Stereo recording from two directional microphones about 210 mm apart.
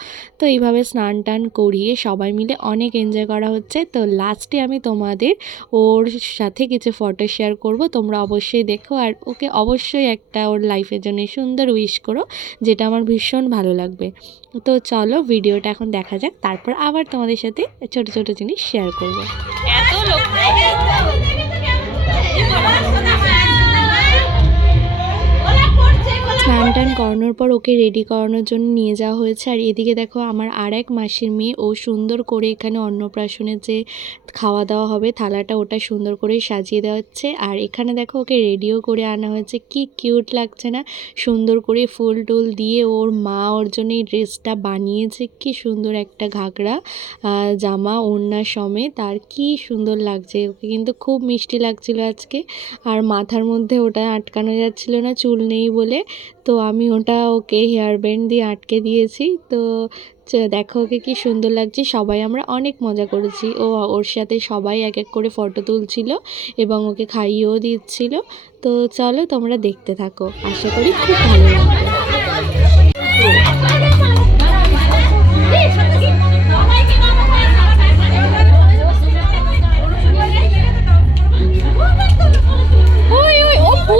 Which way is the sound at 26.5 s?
35° right (ahead or behind).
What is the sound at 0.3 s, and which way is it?
Speech, 40° right (ahead or behind).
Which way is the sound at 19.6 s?
5° right (ahead or behind).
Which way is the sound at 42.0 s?
30° right (ahead or behind).